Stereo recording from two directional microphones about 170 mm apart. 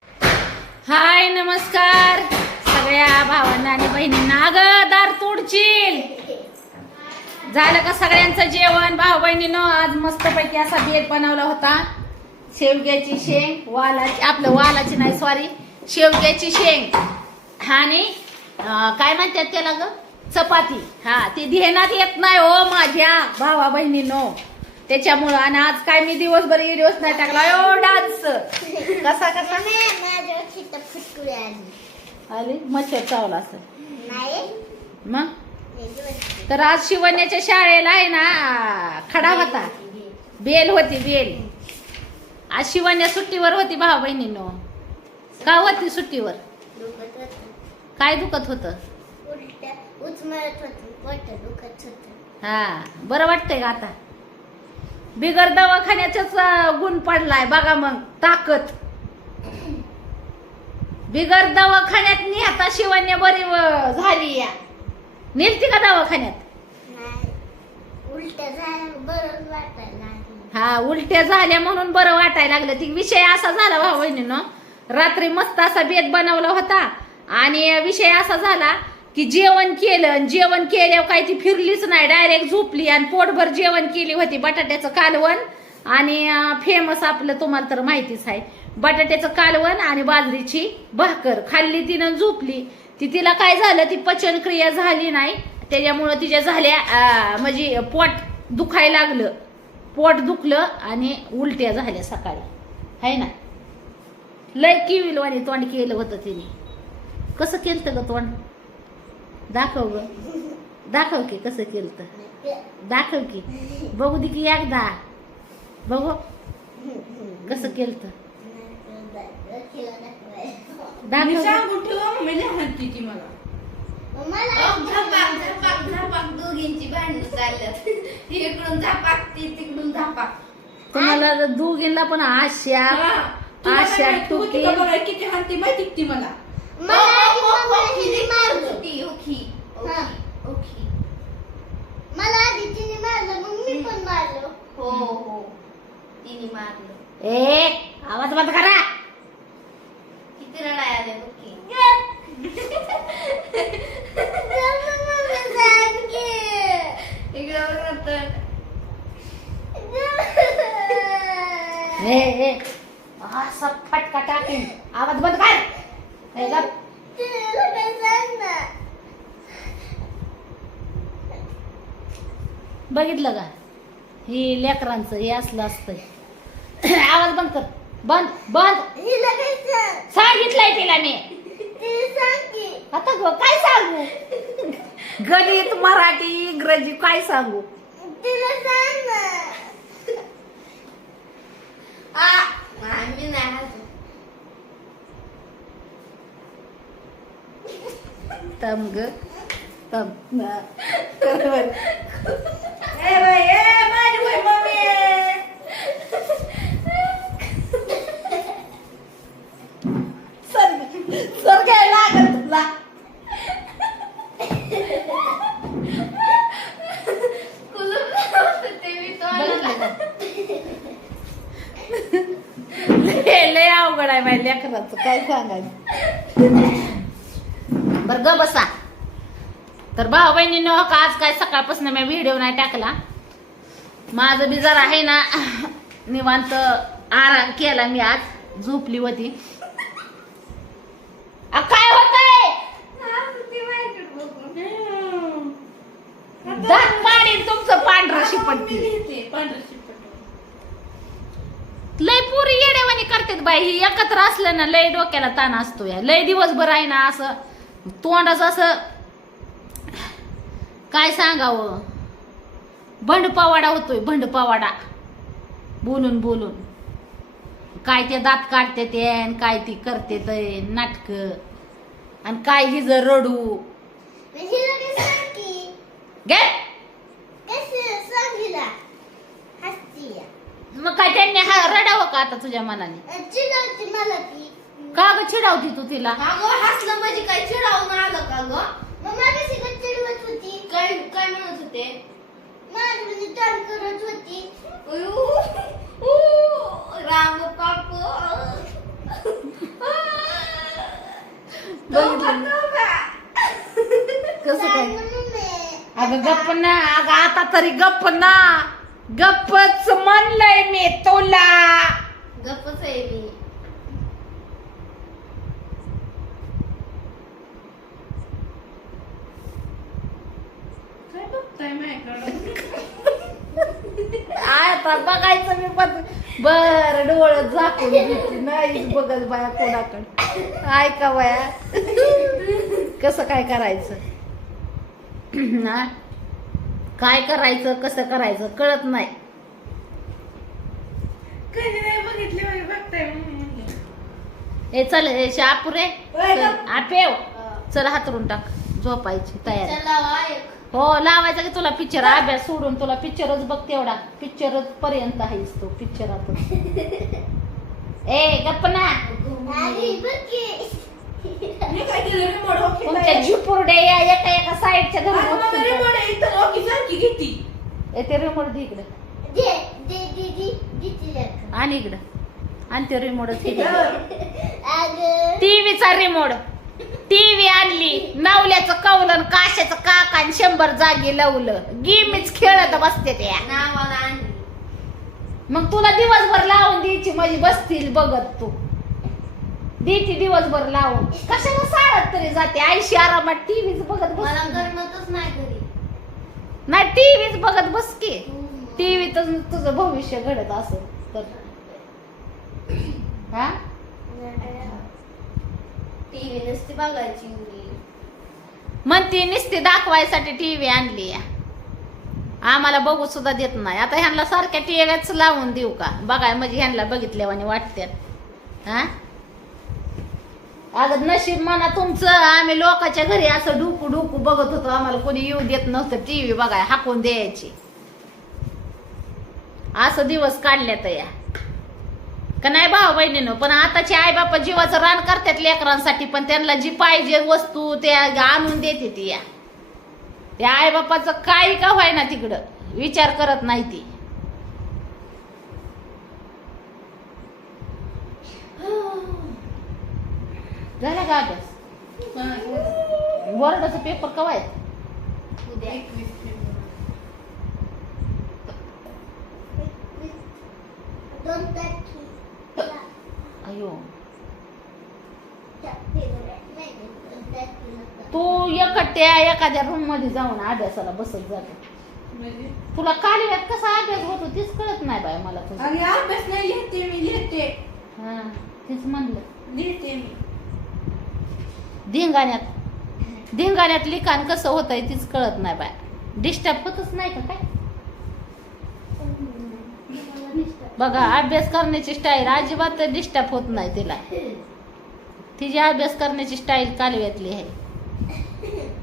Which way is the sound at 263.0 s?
Centre (ahead or behind).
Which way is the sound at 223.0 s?
10° right (ahead or behind).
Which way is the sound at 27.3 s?
5° left (ahead or behind).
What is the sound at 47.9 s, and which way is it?
A woman's voice, centre (ahead or behind).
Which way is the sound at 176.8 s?
10° right (ahead or behind).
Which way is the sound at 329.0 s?
Centre (ahead or behind).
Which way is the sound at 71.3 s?
10° right (ahead or behind).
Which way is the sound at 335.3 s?
15° right (ahead or behind).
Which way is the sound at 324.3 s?
15° right (ahead or behind).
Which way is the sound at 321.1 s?
55° left (ahead or behind).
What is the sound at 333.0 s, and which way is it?
A woman's voice, 5° right (ahead or behind).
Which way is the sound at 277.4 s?
15° left (ahead or behind).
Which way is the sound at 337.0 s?
10° right (ahead or behind).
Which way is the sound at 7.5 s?
5° right (ahead or behind).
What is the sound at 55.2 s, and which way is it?
A woman's voice, 10° right (ahead or behind).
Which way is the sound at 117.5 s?
10° right (ahead or behind).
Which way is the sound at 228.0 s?
20° left (ahead or behind).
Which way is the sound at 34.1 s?
10° left (ahead or behind).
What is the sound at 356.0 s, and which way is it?
A woman's voice, 5° left (ahead or behind).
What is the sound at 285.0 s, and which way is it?
A woman's voice, 10° right (ahead or behind).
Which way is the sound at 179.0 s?
10° left (ahead or behind).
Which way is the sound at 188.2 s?
15° left (ahead or behind).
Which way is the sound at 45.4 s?
Centre (ahead or behind).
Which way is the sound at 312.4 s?
20° left (ahead or behind).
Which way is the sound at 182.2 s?
15° left (ahead or behind).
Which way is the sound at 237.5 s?
Centre (ahead or behind).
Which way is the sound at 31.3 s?
20° left (ahead or behind).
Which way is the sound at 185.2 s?
10° right (ahead or behind).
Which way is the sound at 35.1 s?
15° right (ahead or behind).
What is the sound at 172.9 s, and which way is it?
A woman's voice, 10° right (ahead or behind).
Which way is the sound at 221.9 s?
Centre (ahead or behind).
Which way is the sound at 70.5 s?
10° right (ahead or behind).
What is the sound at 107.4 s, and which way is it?
A woman's voice, 10° right (ahead or behind).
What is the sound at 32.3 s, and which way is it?
A woman's voice, 5° right (ahead or behind).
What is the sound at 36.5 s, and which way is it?
A woman's voice, 5° right (ahead or behind).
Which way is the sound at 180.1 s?
5° right (ahead or behind).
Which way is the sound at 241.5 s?
5° left (ahead or behind).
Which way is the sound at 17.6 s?
10° right (ahead or behind).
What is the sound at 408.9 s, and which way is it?
A woman's voice, centre (ahead or behind).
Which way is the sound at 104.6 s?
Centre (ahead or behind).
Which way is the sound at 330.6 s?
5° right (ahead or behind).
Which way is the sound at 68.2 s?
15° left (ahead or behind).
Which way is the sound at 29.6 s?
40° left (ahead or behind).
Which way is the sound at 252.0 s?
Centre (ahead or behind).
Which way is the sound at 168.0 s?
5° left (ahead or behind).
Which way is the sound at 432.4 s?
10° right (ahead or behind).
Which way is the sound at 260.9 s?
5° right (ahead or behind).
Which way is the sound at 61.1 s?
5° right (ahead or behind).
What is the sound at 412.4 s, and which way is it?
A woman's voice, centre (ahead or behind).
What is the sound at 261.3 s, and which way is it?
A woman's voice, centre (ahead or behind).